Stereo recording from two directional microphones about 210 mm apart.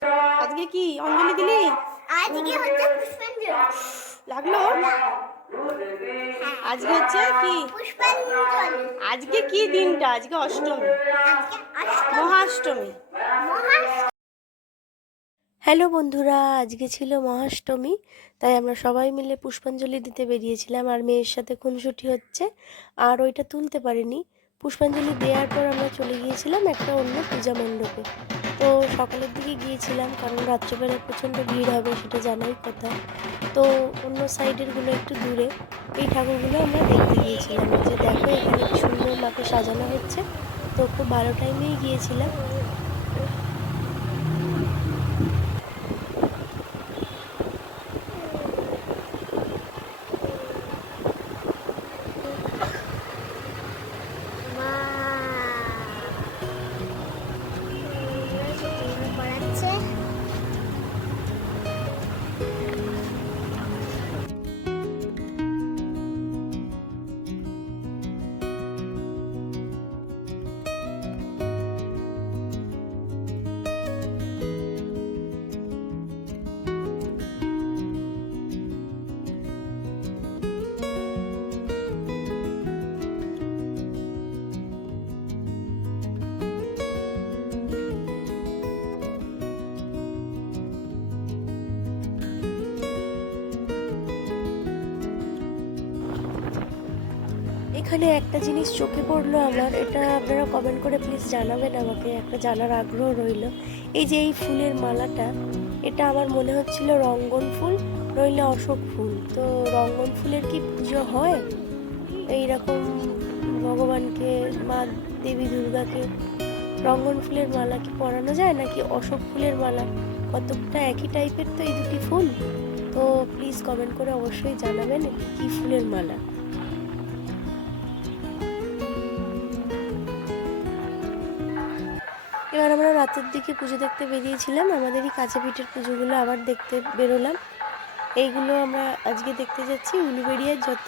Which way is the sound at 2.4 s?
5° right (ahead or behind).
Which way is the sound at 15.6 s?
35° left (ahead or behind).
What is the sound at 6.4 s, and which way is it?
A woman's voice, 10° right (ahead or behind).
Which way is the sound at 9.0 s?
Centre (ahead or behind).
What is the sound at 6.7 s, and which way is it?
A woman's voice, centre (ahead or behind).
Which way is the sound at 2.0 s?
Centre (ahead or behind).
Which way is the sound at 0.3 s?
Centre (ahead or behind).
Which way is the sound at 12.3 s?
5° left (ahead or behind).